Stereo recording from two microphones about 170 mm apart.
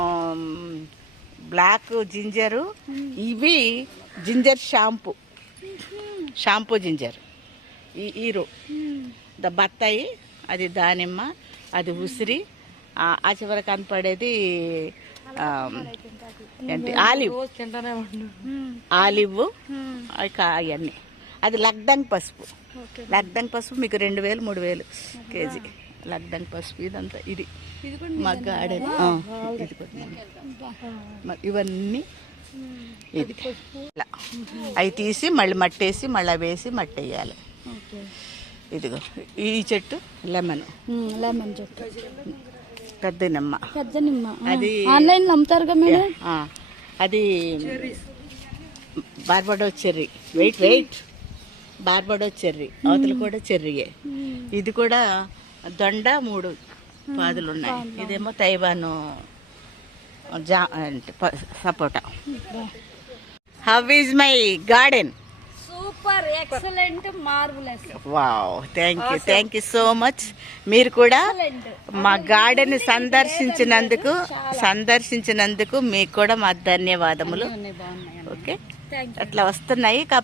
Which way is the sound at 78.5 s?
10° right (ahead or behind).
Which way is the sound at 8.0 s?
35° right (ahead or behind).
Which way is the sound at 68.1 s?
5° left (ahead or behind).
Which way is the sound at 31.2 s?
50° right (ahead or behind).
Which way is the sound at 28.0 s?
45° right (ahead or behind).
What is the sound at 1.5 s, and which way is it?
A woman's voice, 15° right (ahead or behind).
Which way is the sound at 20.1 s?
15° right (ahead or behind).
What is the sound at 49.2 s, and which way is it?
Speech, 20° right (ahead or behind).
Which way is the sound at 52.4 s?
40° right (ahead or behind).